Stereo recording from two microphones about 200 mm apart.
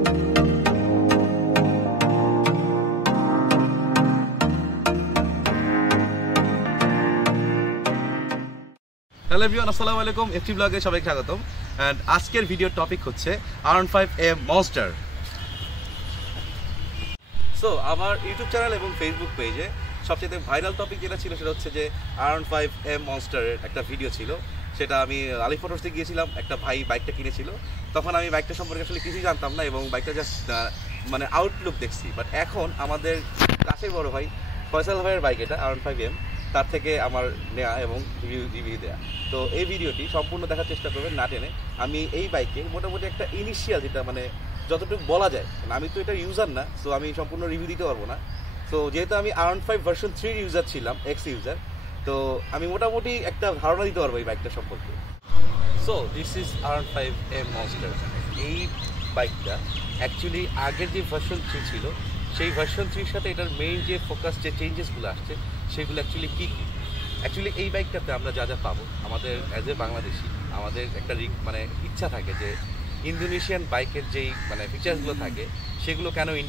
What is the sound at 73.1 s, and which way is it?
Speech, 5° right (ahead or behind).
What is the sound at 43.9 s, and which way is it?
Speech, 15° right (ahead or behind).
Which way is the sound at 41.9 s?
Centre (ahead or behind).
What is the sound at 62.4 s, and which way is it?
Speech, centre (ahead or behind).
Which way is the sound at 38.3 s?
Centre (ahead or behind).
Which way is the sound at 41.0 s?
15° right (ahead or behind).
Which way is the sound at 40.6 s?
Centre (ahead or behind).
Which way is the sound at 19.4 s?
Centre (ahead or behind).